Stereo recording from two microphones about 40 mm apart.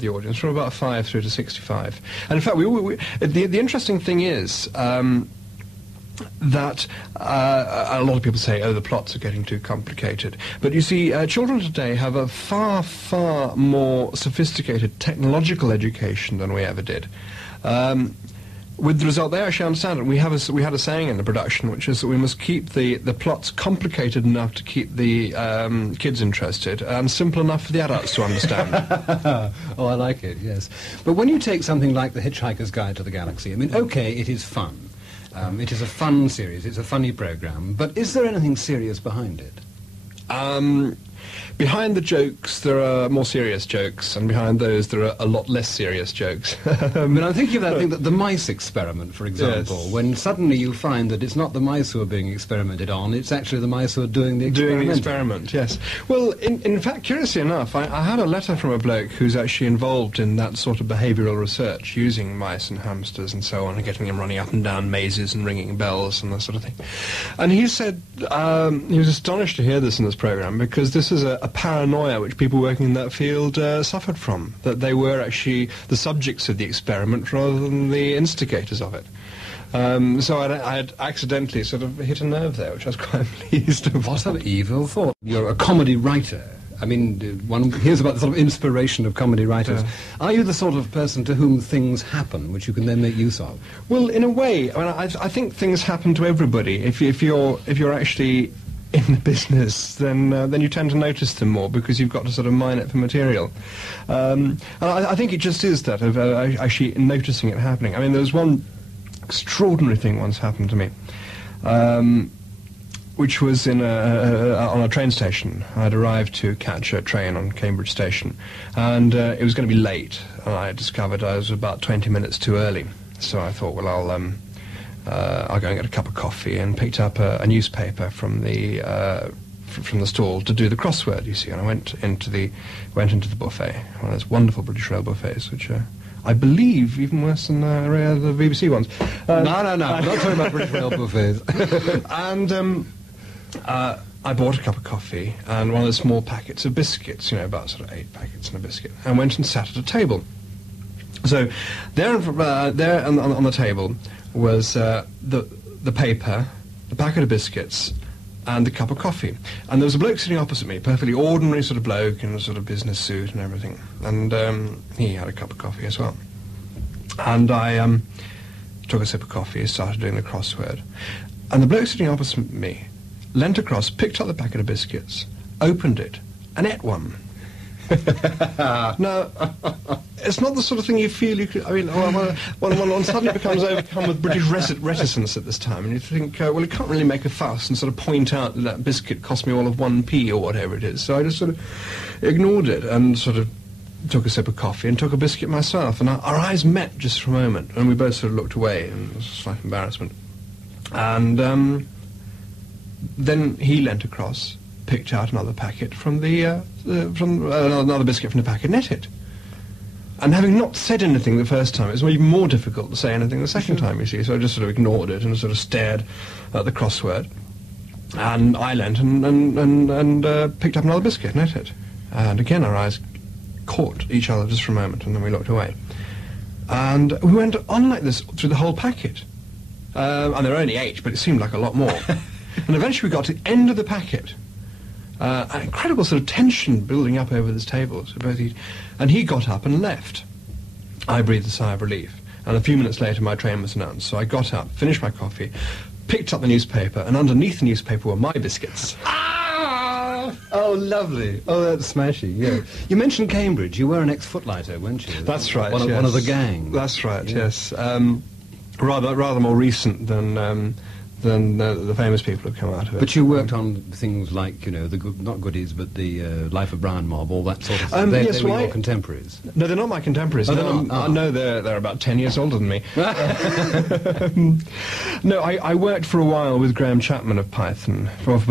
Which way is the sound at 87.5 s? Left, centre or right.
Centre.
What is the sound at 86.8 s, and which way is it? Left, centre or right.
Speech, centre.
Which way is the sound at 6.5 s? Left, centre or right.
Centre.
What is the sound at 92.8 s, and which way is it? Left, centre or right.
Speech, centre.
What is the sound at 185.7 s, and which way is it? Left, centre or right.
Speech, centre.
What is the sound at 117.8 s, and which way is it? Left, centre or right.
Speech, centre.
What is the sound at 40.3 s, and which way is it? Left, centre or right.
Speech, centre.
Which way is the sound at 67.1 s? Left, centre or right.
Centre.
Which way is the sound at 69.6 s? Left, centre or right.
Centre.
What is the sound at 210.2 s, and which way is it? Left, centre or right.
Speech, centre.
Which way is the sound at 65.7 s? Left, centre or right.
Right.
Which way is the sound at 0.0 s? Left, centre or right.
Centre.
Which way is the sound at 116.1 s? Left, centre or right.
Centre.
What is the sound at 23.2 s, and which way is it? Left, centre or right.
Speech, centre.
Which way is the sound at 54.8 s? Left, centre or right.
Centre.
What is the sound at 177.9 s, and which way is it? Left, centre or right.
Speech, centre.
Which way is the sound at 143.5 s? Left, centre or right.
Centre.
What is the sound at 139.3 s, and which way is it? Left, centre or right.
Speech, centre.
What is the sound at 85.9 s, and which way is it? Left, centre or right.
Speech, right.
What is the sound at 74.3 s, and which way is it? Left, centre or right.
Speech, centre.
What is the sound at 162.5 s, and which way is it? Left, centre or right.
Speech, centre.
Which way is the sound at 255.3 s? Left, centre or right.
Centre.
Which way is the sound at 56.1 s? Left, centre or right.
Centre.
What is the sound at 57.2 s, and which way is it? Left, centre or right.
Speech, centre.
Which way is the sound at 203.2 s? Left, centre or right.
Centre.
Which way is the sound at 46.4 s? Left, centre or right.
Centre.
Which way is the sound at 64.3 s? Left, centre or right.
Centre.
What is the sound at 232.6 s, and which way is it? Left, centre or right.
Speech, centre.